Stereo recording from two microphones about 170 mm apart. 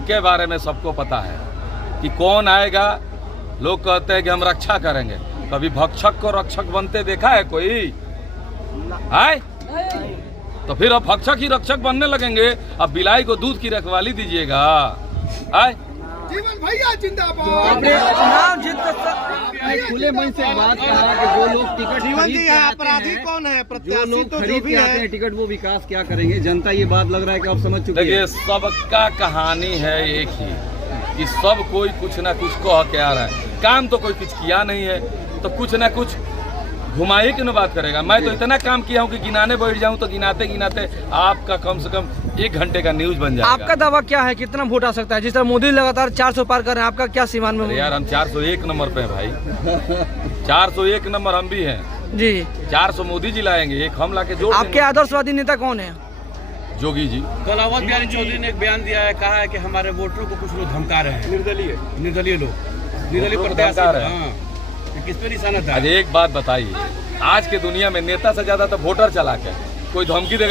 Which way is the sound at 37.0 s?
Centre (ahead or behind).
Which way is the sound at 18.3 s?
15° left (ahead or behind).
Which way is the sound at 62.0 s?
85° left.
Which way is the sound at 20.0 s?
70° right (ahead or behind).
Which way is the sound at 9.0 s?
5° left (ahead or behind).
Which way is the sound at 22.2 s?
45° left (ahead or behind).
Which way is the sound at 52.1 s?
15° left (ahead or behind).